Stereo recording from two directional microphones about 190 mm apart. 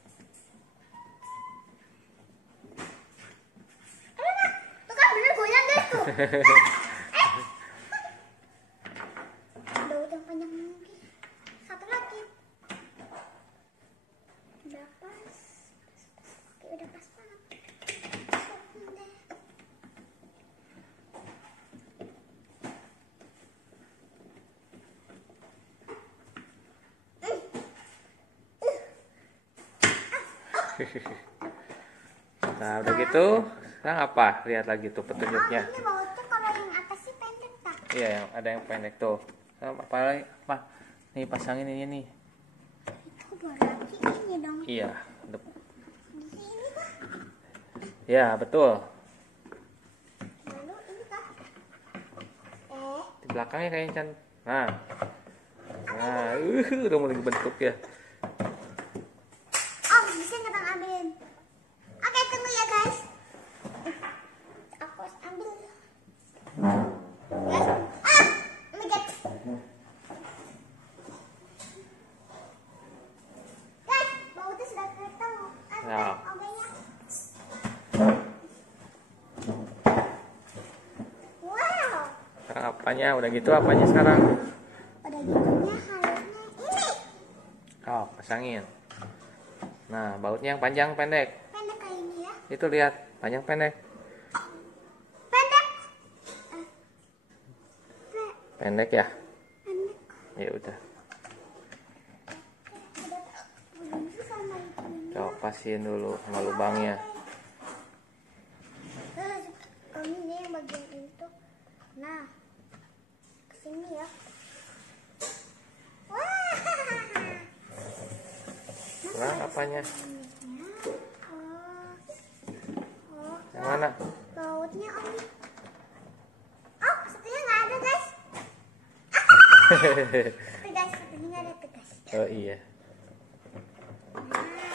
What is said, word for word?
Udah udah panjang lagi. Satu lagi. Udah pas. Oke, udah pas banget. Nah, udah gitu. Sekarang apa? Lihat lagi tuh petunjuknya. Ini bautnya kalau yang atas sih pendek, tak? Iya, yang ada yang pendek tuh. Apa lagi? Apa? Nih pasangin ini nih. Itu berarti ini dong. Iya. Di sini kah? Ya, betul. Lalu ini kah? Eh. Di belakangnya kayaknya Chan. Nah. Nah, uh, udah mulai bentuk ya. Oh, bisa nggak Bang ambilin? Oke, tunggu ya guys. Aku harus ambil. Guys, ah, oh my god. Guys, bautnya sudah ketemu. Nah. Ogenya. Wow. Sekarang apanya? Udah gitu apanya sekarang? Udah gitunya halnya ini. Oh, pasangin. Nah, bautnya yang panjang pendek. Pendek kayak ini ya. Itu lihat, panjang pendek. Pendek. Eh. Pendek ya? Pendek. Ya udah. Coba pasin dulu sama lubangnya. Nah, ini yang bagian itu. Nah, kesini ya. Nah, apanya? Oh, oh, yang mana? Bautnya Om. Oh, satunya nggak ada guys. Tuh guys, satunya nggak ada tuh guys. Oh iya.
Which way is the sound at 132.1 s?
10° left (ahead or behind).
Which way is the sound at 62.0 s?
5° left (ahead or behind).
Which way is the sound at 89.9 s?
Centre (ahead or behind).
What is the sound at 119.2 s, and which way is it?
Music, 10° left (ahead or behind).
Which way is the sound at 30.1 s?
Centre (ahead or behind).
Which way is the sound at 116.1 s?
Centre (ahead or behind).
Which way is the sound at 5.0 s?
Centre (ahead or behind).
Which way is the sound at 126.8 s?
Centre (ahead or behind).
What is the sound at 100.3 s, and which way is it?
Speech, 10° left (ahead or behind).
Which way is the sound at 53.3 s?
Centre (ahead or behind).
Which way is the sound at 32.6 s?
Centre (ahead or behind).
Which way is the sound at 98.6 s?
20° left (ahead or behind).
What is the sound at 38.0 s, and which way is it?
Speech, 5° right (ahead or behind).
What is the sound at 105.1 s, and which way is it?
Speech, 10° left (ahead or behind).